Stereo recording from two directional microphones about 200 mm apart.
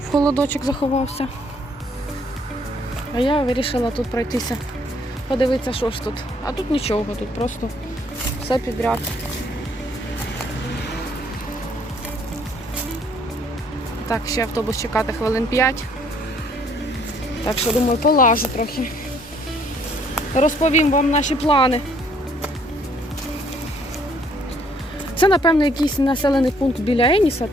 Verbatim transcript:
В холодочок заховався. А я вирішила тут пройтися, подивитися, що ж тут. А тут нічого, тут просто все підряд. Так, ще автобус чекати хвилин п'ять. Так що, думаю, полажу трохи. Розповім вам наші плани. Це, напевно, якийсь населений пункт біля Еніса.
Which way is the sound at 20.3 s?
35° left (ahead or behind).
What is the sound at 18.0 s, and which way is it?
Speech, 45° left (ahead or behind).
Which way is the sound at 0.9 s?
35° left (ahead or behind).